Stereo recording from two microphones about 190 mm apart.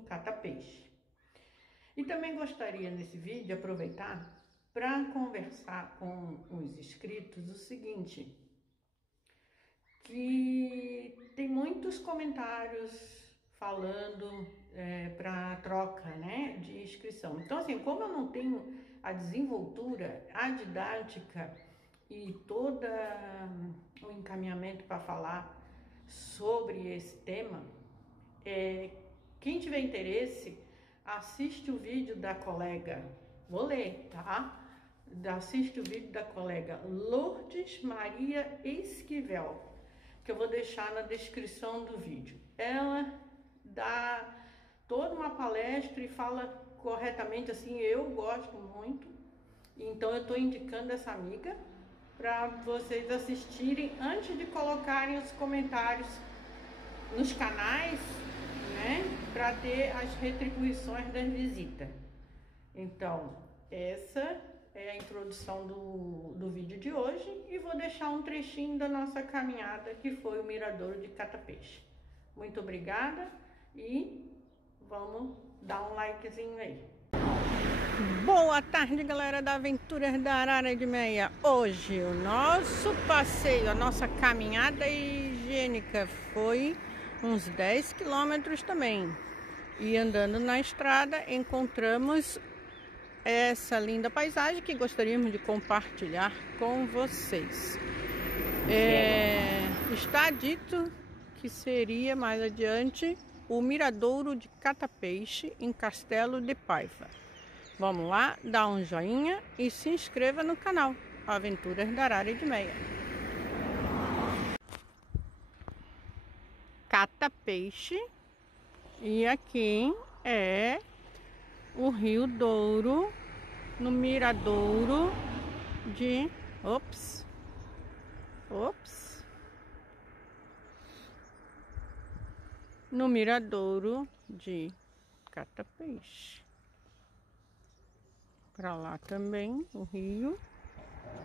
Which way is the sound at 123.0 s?
55° left (ahead or behind).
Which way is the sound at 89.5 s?
60° left (ahead or behind).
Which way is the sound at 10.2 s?
Centre (ahead or behind).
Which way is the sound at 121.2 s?
50° left (ahead or behind).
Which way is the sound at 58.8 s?
Centre (ahead or behind).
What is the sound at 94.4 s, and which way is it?
Speech, 5° left (ahead or behind).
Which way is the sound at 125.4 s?
35° right (ahead or behind).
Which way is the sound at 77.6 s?
60° right (ahead or behind).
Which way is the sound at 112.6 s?
50° left (ahead or behind).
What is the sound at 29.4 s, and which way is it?
Speech, centre (ahead or behind).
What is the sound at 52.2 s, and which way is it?
A woman's voice, centre (ahead or behind).